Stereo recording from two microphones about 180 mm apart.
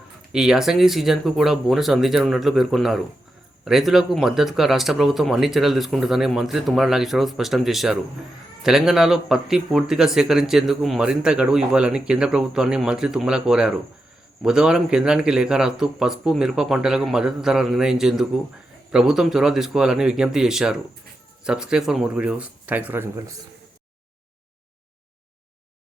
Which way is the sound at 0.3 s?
5° right (ahead or behind).